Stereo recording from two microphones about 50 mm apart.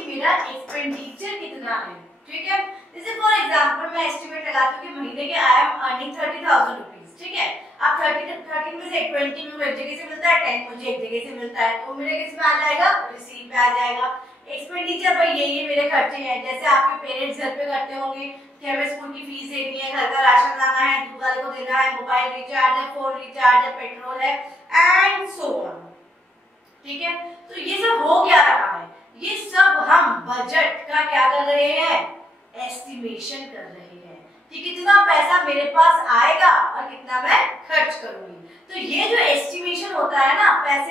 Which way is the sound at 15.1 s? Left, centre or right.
Centre.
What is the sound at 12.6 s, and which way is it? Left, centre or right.
A woman's voice, centre.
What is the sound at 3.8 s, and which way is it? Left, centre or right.
A woman's voice, centre.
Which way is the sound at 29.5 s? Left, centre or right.
Centre.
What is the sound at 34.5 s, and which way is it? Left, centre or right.
A woman's voice, centre.